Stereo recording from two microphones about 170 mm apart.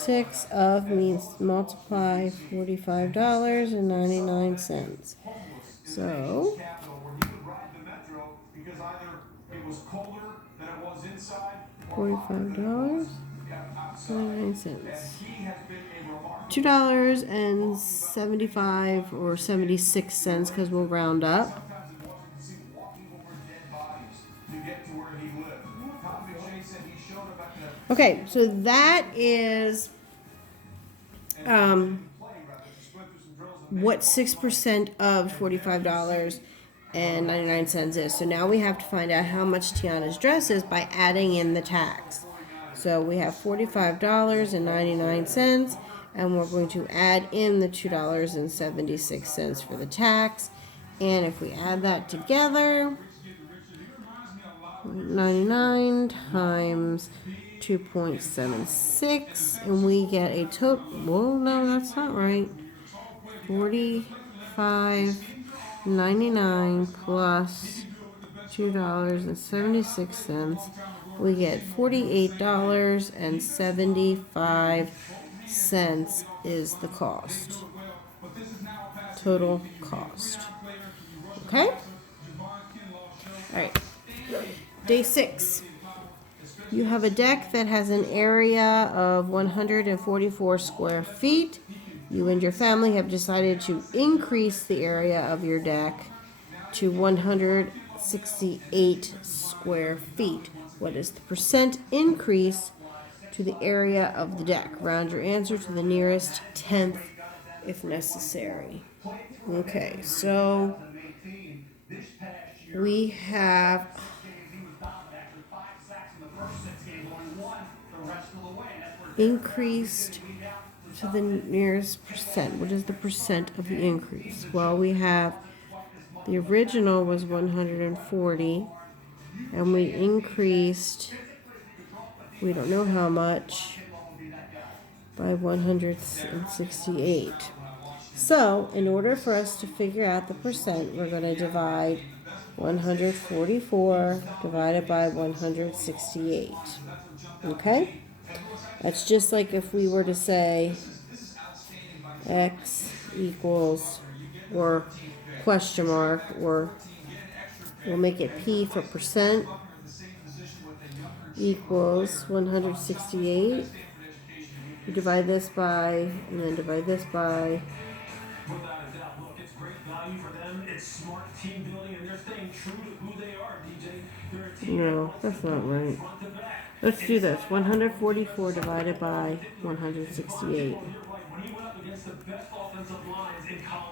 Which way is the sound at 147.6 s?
30° left (ahead or behind).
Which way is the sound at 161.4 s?
25° left (ahead or behind).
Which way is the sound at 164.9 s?
25° left (ahead or behind).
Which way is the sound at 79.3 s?
30° left (ahead or behind).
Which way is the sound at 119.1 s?
45° left (ahead or behind).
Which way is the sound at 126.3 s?
40° left (ahead or behind).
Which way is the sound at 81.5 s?
35° left (ahead or behind).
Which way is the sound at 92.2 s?
30° left (ahead or behind).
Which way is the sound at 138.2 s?
30° left (ahead or behind).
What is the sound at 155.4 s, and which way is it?
A woman's voice, 25° left (ahead or behind).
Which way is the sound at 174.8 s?
35° left (ahead or behind).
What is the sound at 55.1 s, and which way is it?
Speech, 35° left (ahead or behind).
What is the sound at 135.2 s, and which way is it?
Speech, 30° left (ahead or behind).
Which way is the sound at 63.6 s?
40° left (ahead or behind).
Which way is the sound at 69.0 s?
30° left (ahead or behind).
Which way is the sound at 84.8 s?
50° left (ahead or behind).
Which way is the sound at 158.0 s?
20° left (ahead or behind).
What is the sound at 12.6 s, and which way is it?
Speech, 30° left (ahead or behind).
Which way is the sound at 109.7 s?
50° left (ahead or behind).